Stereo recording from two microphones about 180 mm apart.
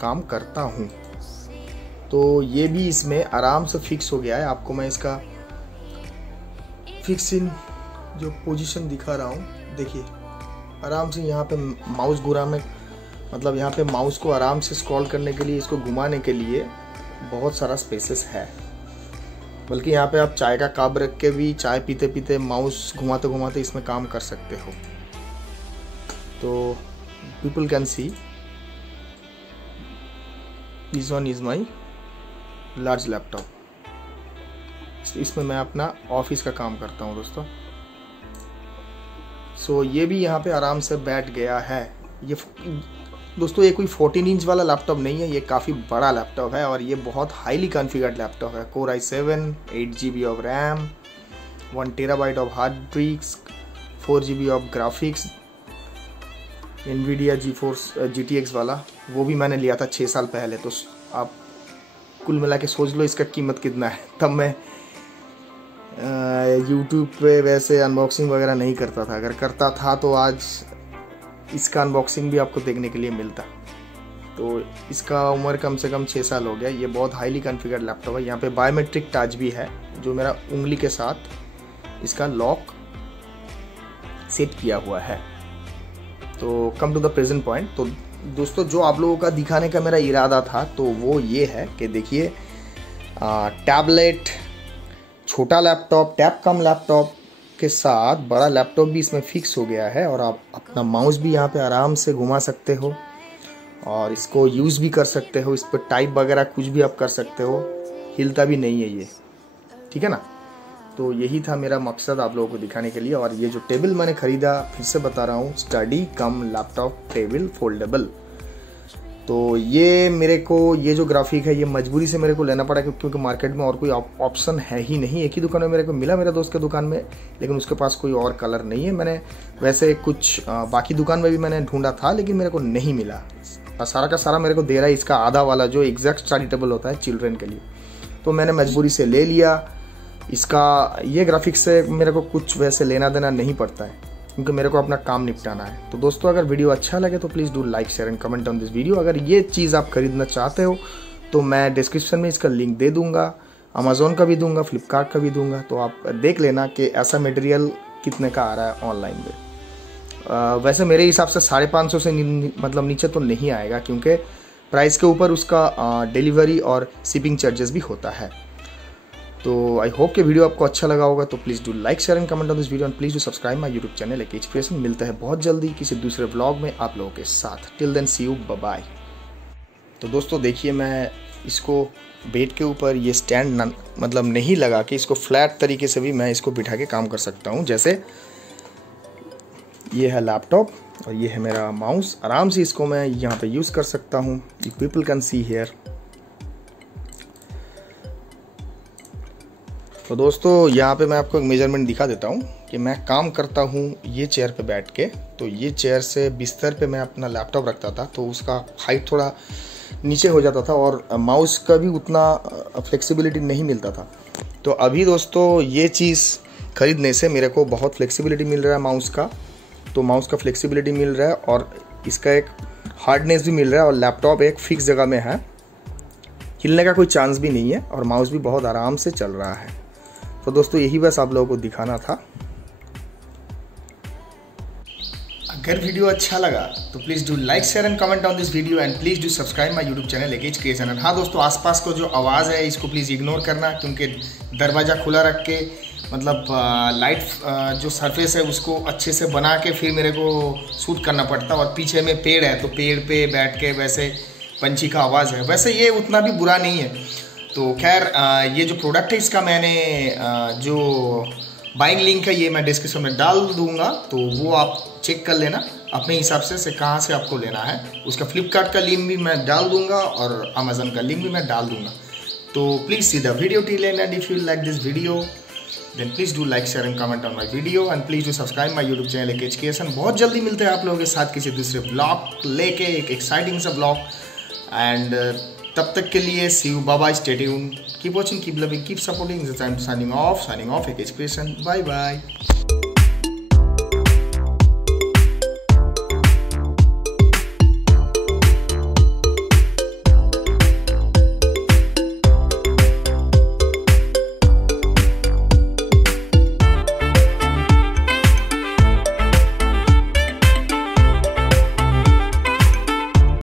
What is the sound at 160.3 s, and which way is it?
Speech, 10° right (ahead or behind).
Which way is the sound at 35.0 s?
5° right (ahead or behind).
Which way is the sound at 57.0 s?
10° right (ahead or behind).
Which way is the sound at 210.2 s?
15° right (ahead or behind).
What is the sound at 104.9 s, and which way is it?
Speech, 10° right (ahead or behind).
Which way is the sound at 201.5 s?
Centre (ahead or behind).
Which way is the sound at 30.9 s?
5° right (ahead or behind).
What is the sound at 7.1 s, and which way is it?
Speech, centre (ahead or behind).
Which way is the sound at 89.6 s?
Centre (ahead or behind).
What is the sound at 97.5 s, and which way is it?
Speech, 5° right (ahead or behind).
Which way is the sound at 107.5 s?
Centre (ahead or behind).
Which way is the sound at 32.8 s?
5° right (ahead or behind).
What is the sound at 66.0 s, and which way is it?
Speech, 20° right (ahead or behind).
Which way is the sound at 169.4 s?
5° right (ahead or behind).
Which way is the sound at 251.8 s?
Centre (ahead or behind).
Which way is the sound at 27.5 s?
10° right (ahead or behind).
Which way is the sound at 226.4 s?
10° right (ahead or behind).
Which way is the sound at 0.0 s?
10° right (ahead or behind).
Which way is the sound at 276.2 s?
Centre (ahead or behind).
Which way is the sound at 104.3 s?
30° right (ahead or behind).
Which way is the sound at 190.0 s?
10° right (ahead or behind).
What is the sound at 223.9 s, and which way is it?
Speech, 10° right (ahead or behind).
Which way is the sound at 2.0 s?
25° right (ahead or behind).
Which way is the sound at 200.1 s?
5° right (ahead or behind).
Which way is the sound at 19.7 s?
10° right (ahead or behind).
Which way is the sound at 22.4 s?
5° right (ahead or behind).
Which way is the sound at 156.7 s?
20° right (ahead or behind).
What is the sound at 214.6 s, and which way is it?
Speech, 5° right (ahead or behind).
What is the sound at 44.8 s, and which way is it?
Speech, centre (ahead or behind).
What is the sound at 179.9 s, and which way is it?
Speech, 5° right (ahead or behind).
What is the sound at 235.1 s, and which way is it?
A man's voice, centre (ahead or behind).